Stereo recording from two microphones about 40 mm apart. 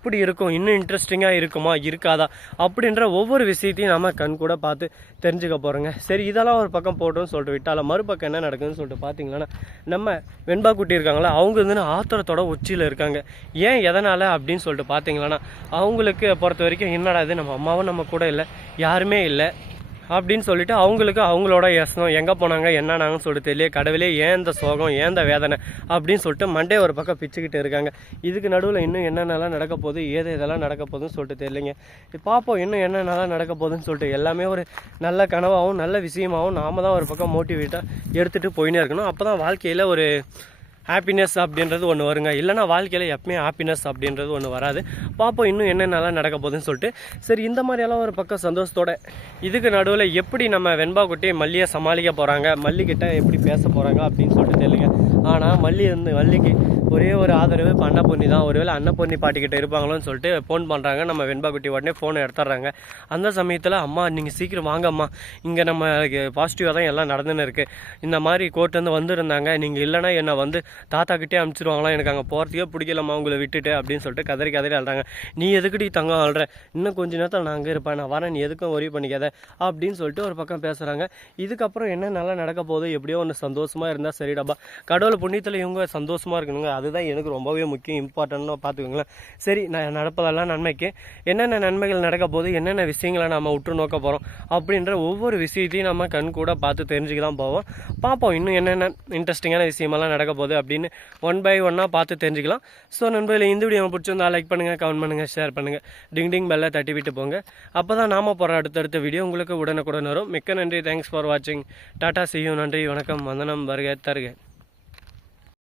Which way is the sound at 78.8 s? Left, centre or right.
Centre.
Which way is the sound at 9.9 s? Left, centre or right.
Centre.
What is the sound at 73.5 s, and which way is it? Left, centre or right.
Speech, left.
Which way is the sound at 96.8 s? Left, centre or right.
Left.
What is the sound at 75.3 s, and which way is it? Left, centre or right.
Speech, left.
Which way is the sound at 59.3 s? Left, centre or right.
Left.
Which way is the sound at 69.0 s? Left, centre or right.
Left.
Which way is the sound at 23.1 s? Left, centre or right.
Left.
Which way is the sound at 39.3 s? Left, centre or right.
Centre.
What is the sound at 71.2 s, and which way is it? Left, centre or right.
Speech, left.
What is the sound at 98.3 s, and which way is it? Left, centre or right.
Speech, left.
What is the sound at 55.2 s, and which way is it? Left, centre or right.
Speech, left.